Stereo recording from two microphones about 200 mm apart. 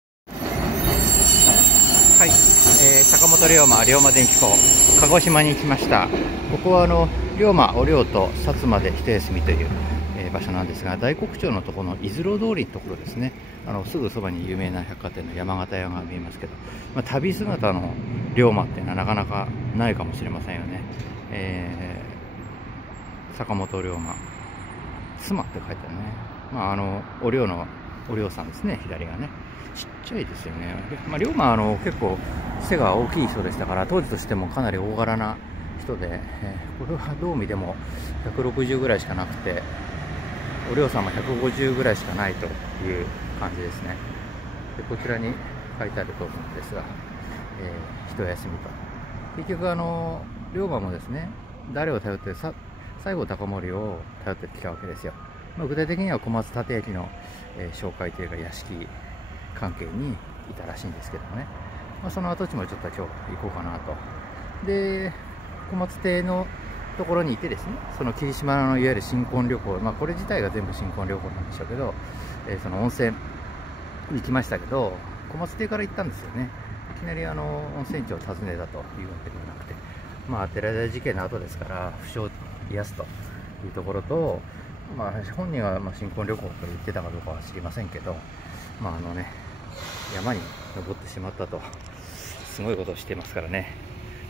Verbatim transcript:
はい、えー、坂本龍馬龍馬電機構鹿児島に来ました。ここはあの龍馬お龍と薩摩で一休みという、えー、場所なんですが、大黒町のところの伊豆路通りのところですね。あのすぐそばに有名な百貨店の山形屋が見えますけど、まあ、旅姿の龍馬っていうのはなかなかないかもしれませんよね。えー、坂本龍馬妻って書いてあるね。まああのお龍のお龍さんですね、左がね。ちっちゃいですよね。まあ、龍馬はあの結構背が大きい人でしたから、当時としてもかなり大柄な人で、えー、これはどう見てもひゃくろくじゅうぐらいしかなくて、お龍さんもひゃくごじゅうぐらいしかないという感じですね。でこちらに書いてあると思うんですが、えー、一休みと。結局あの龍馬もですね、誰を頼ってさ西郷隆盛を頼ってきたわけですよ。まあ、具体的には小松立之の、えー、紹介というか屋敷関係にいたらしいんですけどもね、まあ、その跡地もちょっと今日行こうかなと。で小松邸のところにいてですね、その霧島のいわゆる新婚旅行、まあ、これ自体が全部新婚旅行なんでしょうけど、えー、その温泉に行きましたけど、小松邸から行ったんですよね。いきなりあの温泉地を訪ねたというわけではなくて、まあ、寺田事件の後ですから負傷を癒すというところと、まあ、本人はまあ新婚旅行と言ってたかどうかは知りませんけど、まああのね、山に登ってしまったと、すごいことをしていますからね。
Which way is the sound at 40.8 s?
15° left (ahead or behind).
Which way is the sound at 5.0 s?
10° left (ahead or behind).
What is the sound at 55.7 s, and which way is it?
Speech, 20° left (ahead or behind).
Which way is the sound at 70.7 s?
15° left (ahead or behind).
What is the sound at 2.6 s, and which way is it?
Alarm clock, 15° left (ahead or behind).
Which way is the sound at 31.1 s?
5° left (ahead or behind).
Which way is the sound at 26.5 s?
15° left (ahead or behind).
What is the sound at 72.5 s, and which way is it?
Speech, 15° left (ahead or behind).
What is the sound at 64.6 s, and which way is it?
Speech, 20° left (ahead or behind).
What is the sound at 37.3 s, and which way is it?
Speech, 15° left (ahead or behind).